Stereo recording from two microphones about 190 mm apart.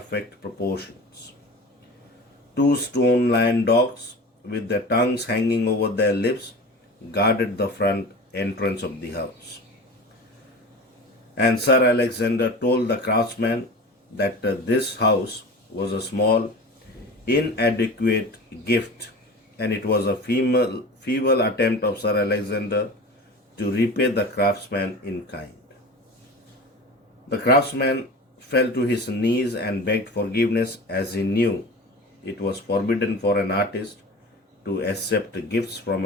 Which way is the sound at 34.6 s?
60° left (ahead or behind).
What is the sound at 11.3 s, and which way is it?
Speech, 60° left (ahead or behind).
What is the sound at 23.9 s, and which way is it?
Speech, 55° left (ahead or behind).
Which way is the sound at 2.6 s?
65° left (ahead or behind).